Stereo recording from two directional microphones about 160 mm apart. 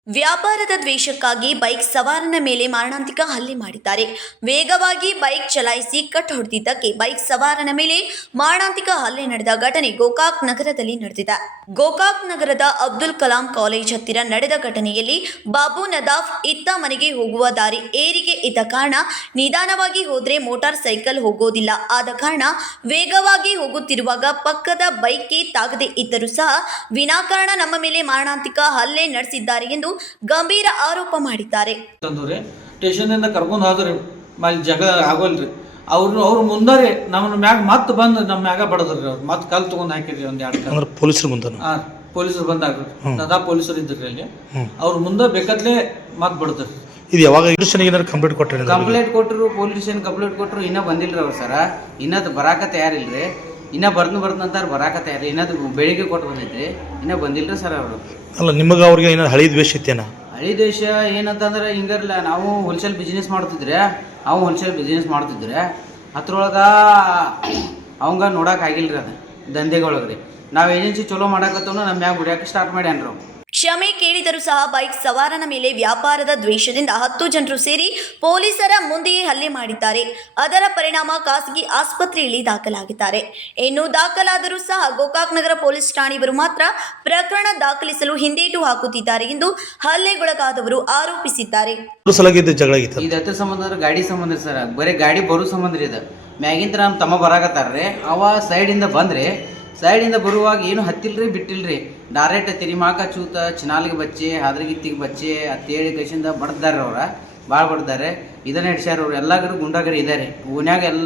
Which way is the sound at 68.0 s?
15° right (ahead or behind).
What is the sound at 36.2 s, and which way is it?
A man's voice, 40° right (ahead or behind).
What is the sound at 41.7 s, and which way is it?
A man's voice, 40° right (ahead or behind).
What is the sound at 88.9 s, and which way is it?
A woman's voice, 10° right (ahead or behind).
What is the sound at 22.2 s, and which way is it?
A woman's voice, 5° right (ahead or behind).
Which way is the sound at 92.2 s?
5° right (ahead or behind).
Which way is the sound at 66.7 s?
15° right (ahead or behind).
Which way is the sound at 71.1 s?
15° right (ahead or behind).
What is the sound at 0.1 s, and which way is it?
A woman's voice, centre (ahead or behind).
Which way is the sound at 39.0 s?
10° right (ahead or behind).